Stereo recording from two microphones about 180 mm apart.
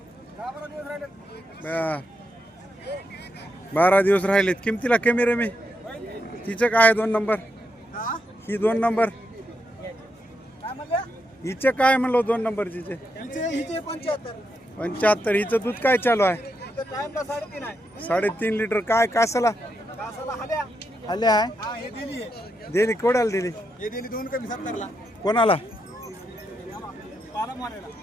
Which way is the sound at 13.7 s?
35° left (ahead or behind).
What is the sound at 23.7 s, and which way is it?
A man's voice, 50° left (ahead or behind).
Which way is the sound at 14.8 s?
10° left (ahead or behind).